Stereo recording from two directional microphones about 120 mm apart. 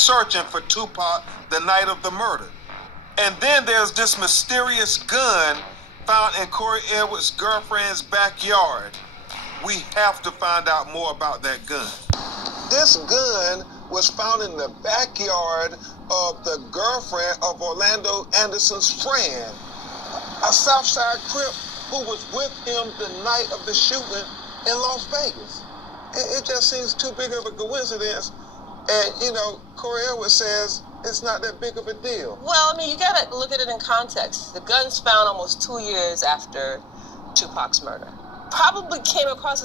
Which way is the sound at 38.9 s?
45° right (ahead or behind).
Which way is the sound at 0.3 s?
50° right (ahead or behind).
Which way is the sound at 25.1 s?
10° right (ahead or behind).